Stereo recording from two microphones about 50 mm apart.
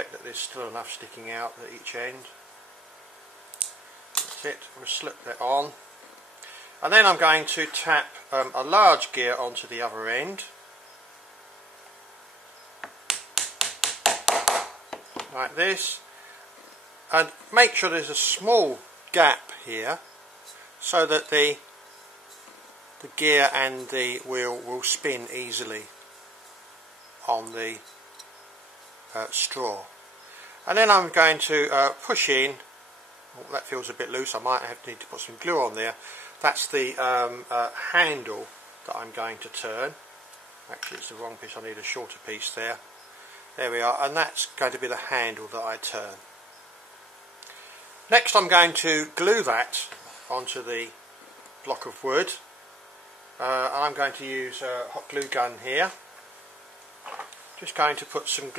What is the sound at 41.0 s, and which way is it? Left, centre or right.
Speech, right.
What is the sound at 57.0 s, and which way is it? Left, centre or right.
Printer, right.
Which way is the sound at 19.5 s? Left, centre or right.
Right.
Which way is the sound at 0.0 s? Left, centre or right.
Right.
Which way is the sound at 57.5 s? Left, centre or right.
Right.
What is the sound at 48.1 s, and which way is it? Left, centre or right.
Speech, right.